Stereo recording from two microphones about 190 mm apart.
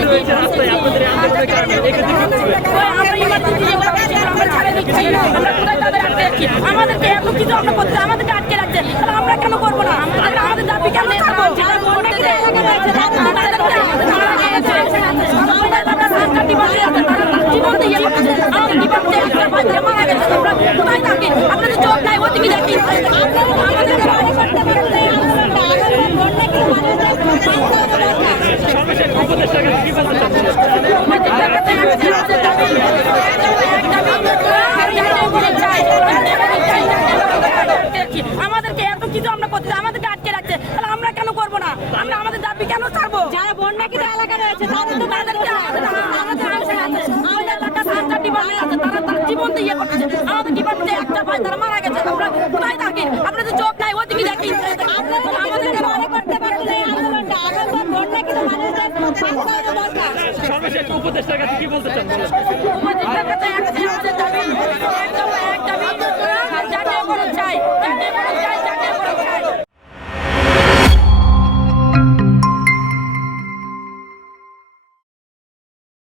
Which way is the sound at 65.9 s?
15° right (ahead or behind).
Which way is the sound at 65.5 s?
Centre (ahead or behind).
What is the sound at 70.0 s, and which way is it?
Music, centre (ahead or behind).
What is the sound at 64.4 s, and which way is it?
Chatter, 65° left (ahead or behind).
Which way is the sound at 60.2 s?
45° right (ahead or behind).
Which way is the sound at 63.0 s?
5° right (ahead or behind).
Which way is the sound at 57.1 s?
30° left (ahead or behind).